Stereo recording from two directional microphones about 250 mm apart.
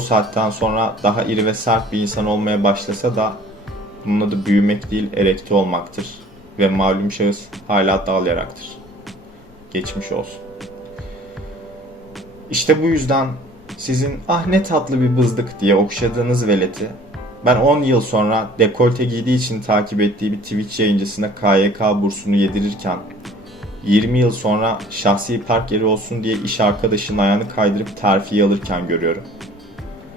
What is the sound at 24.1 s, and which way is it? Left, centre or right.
Speech, right.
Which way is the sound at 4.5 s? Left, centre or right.
Right.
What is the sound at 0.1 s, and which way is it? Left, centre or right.
Speech, right.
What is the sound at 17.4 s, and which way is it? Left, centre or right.
Speech, right.